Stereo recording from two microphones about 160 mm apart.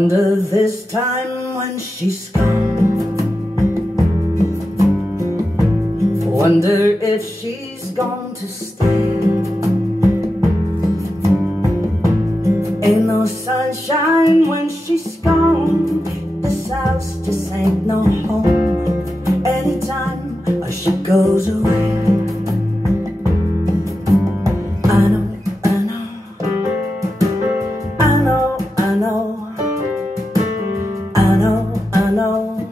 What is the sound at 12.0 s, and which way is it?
Music, 20° right (ahead or behind).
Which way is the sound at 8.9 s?
20° right (ahead or behind).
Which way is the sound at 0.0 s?
20° right (ahead or behind).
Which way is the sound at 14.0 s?
20° right (ahead or behind).